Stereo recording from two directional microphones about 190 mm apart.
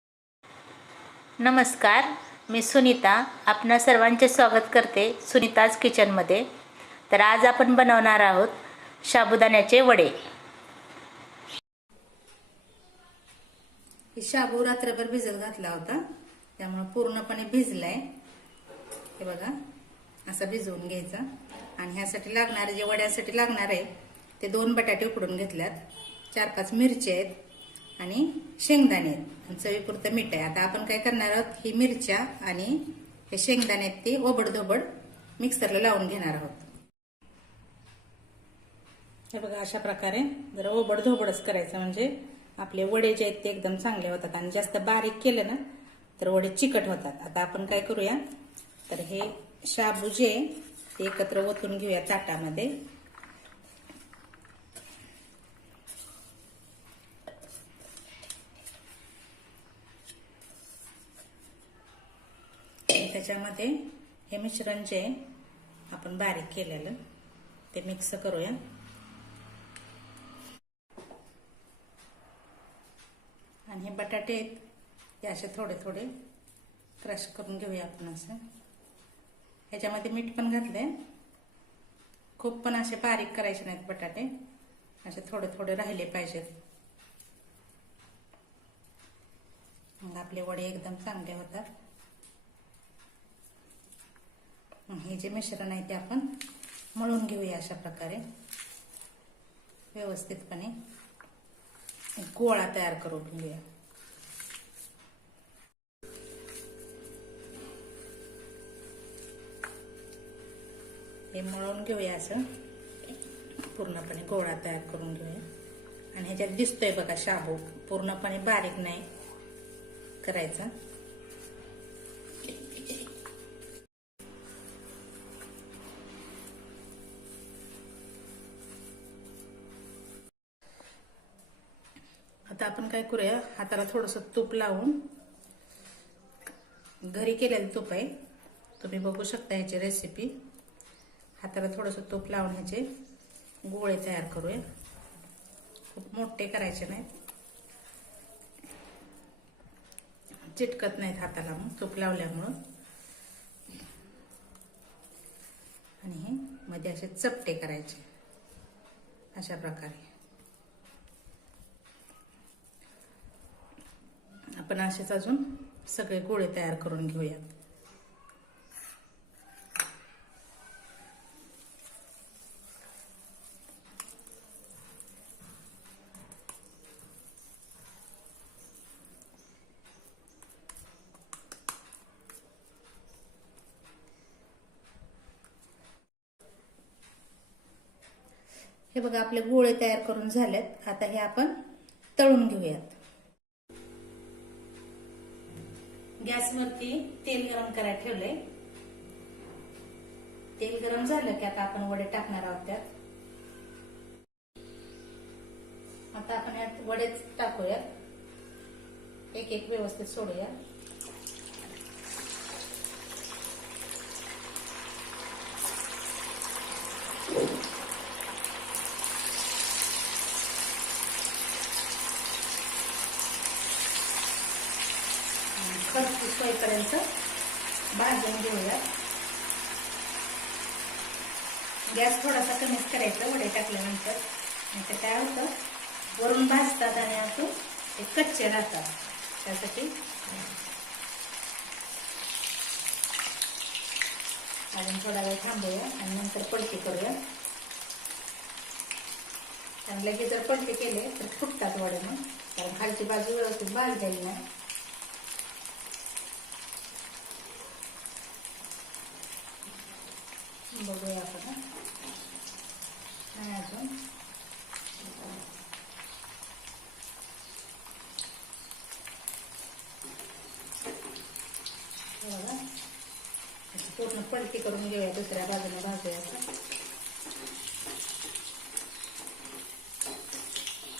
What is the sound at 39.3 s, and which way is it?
A woman's voice, 30° right (ahead or behind).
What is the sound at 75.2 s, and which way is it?
A woman's voice, 35° right (ahead or behind).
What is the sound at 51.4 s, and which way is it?
Speech, 35° right (ahead or behind).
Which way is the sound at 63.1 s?
45° right (ahead or behind).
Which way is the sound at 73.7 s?
40° right (ahead or behind).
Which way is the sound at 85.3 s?
40° right (ahead or behind).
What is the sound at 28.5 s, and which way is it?
A woman's voice, 45° right (ahead or behind).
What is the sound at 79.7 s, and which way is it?
A woman's voice, 30° right (ahead or behind).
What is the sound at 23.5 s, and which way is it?
A woman's voice, 45° right (ahead or behind).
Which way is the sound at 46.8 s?
30° right (ahead or behind).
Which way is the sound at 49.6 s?
30° right (ahead or behind).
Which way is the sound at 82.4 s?
35° right (ahead or behind).